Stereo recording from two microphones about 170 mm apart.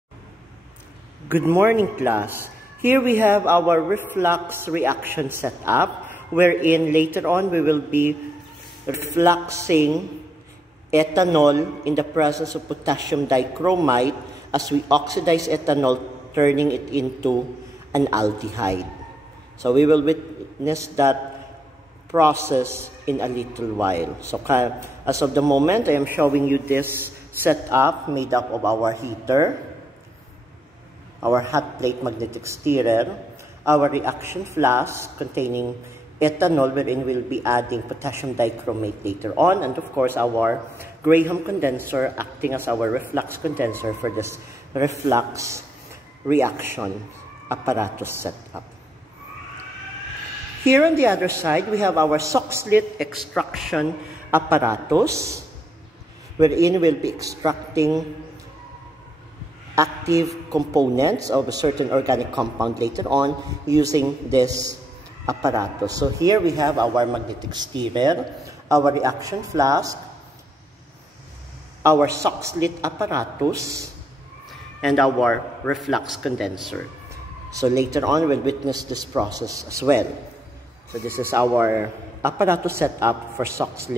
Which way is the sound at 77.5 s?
20° right (ahead or behind).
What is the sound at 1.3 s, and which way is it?
A man's voice, 15° right (ahead or behind).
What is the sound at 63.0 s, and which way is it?
A man's voice, 25° right (ahead or behind).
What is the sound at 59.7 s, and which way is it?
A man's voice, 20° right (ahead or behind).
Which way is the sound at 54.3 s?
15° right (ahead or behind).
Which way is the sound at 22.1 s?
15° right (ahead or behind).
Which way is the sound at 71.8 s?
15° right (ahead or behind).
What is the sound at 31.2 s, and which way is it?
A man's voice, 15° right (ahead or behind).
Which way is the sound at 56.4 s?
20° right (ahead or behind).